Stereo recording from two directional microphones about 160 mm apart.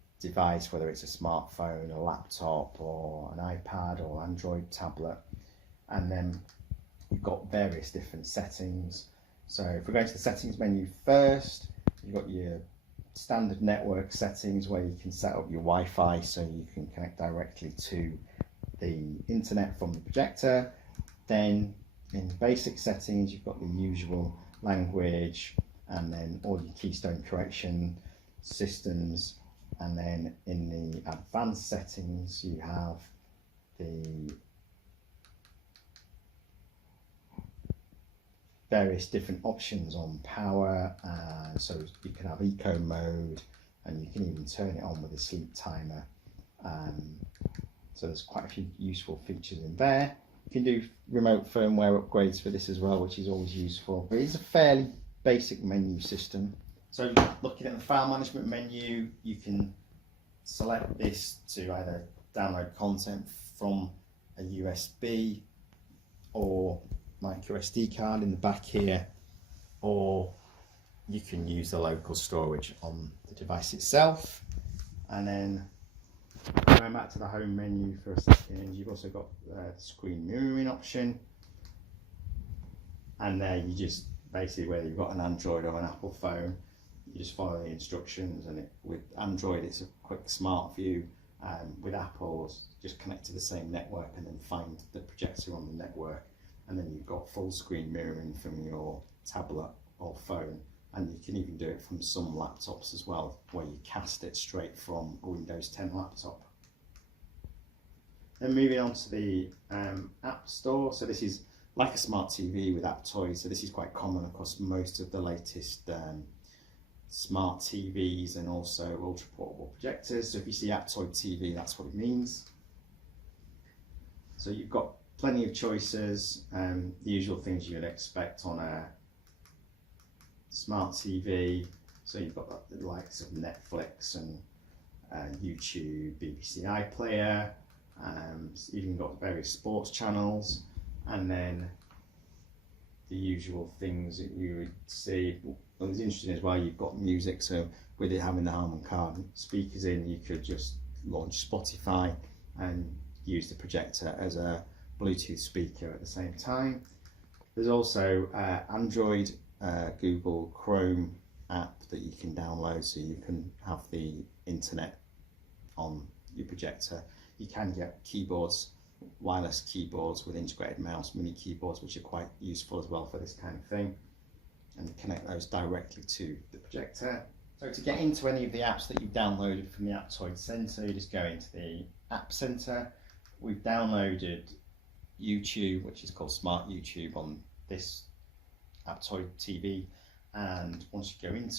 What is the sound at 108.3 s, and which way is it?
Speech, 50° right (ahead or behind).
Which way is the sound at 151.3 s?
55° right (ahead or behind).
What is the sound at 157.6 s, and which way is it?
Speech, 50° right (ahead or behind).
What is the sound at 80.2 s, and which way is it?
Speech, 50° right (ahead or behind).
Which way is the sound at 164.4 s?
55° right (ahead or behind).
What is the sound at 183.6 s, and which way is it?
Speech, 40° right (ahead or behind).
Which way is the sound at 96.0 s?
40° right (ahead or behind).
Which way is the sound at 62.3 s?
45° right (ahead or behind).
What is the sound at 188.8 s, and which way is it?
Speech, 40° right (ahead or behind).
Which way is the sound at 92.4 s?
45° right (ahead or behind).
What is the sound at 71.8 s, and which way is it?
Speech, 30° right (ahead or behind).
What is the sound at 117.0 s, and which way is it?
Speech, 45° right (ahead or behind).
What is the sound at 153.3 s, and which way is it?
Speech, 50° right (ahead or behind).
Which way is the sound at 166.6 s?
50° right (ahead or behind).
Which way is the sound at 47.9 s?
40° right (ahead or behind).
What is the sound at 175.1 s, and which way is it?
Speech, 50° right (ahead or behind).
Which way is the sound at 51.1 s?
40° right (ahead or behind).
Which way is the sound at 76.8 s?
40° right (ahead or behind).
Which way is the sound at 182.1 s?
40° right (ahead or behind).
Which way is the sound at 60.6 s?
45° right (ahead or behind).